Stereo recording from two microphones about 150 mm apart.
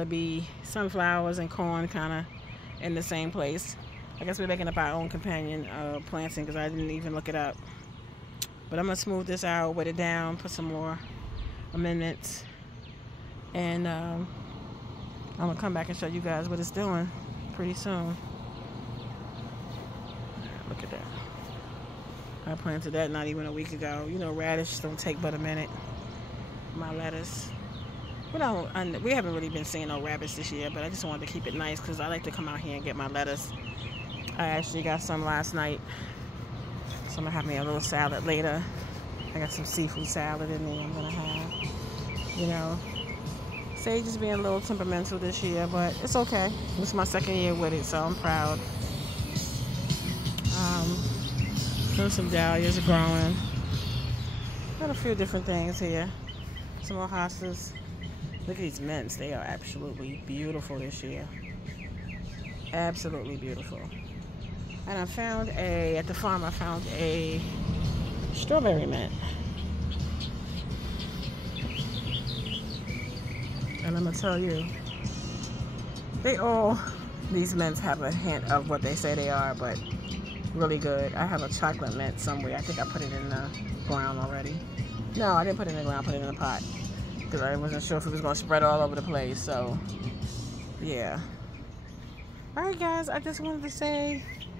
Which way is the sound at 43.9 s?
25° right (ahead or behind).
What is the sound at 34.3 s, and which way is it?
Speech, 20° right (ahead or behind).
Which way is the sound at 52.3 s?
10° left (ahead or behind).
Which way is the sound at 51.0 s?
60° right (ahead or behind).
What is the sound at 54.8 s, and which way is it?
Speech, 20° right (ahead or behind).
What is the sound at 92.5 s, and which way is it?
Speech, 25° right (ahead or behind).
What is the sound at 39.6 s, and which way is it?
Speech, 25° right (ahead or behind).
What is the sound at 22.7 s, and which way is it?
Speech, 10° right (ahead or behind).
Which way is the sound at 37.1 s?
20° right (ahead or behind).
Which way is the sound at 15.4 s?
10° right (ahead or behind).